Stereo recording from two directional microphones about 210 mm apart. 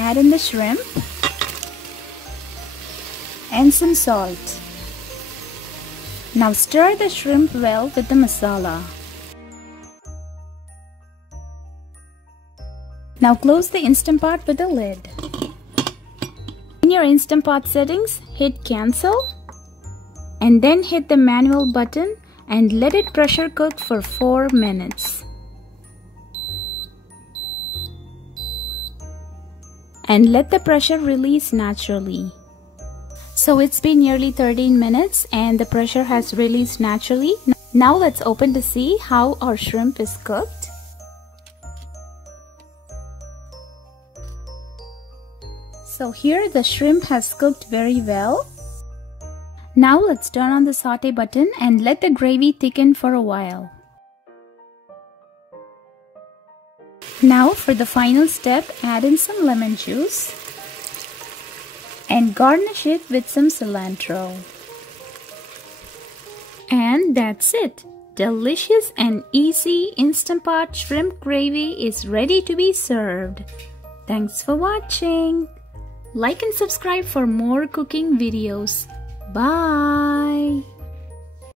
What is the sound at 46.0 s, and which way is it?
Speech, 15° left (ahead or behind).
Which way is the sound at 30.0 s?
25° left (ahead or behind).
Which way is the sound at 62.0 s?
10° left (ahead or behind).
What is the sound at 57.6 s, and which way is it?
Speech, 25° left (ahead or behind).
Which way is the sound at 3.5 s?
15° left (ahead or behind).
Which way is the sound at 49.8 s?
25° left (ahead or behind).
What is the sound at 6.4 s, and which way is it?
A woman's voice, 25° left (ahead or behind).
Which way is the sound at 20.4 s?
15° left (ahead or behind).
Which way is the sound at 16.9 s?
25° left (ahead or behind).